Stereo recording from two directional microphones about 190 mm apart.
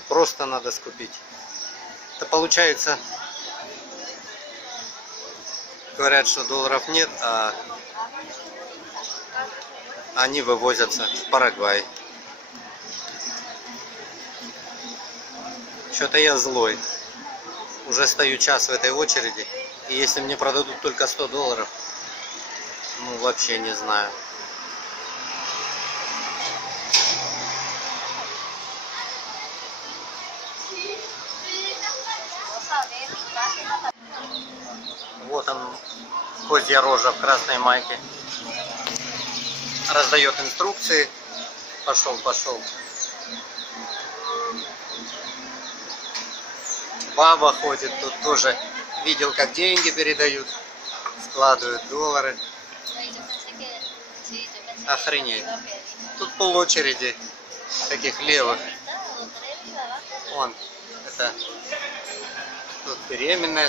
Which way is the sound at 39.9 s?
5° right (ahead or behind).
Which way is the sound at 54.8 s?
5° left (ahead or behind).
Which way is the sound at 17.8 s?
15° left (ahead or behind).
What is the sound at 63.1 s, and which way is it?
Speech, 10° right (ahead or behind).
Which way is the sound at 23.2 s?
15° left (ahead or behind).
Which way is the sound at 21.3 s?
20° left (ahead or behind).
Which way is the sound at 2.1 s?
10° left (ahead or behind).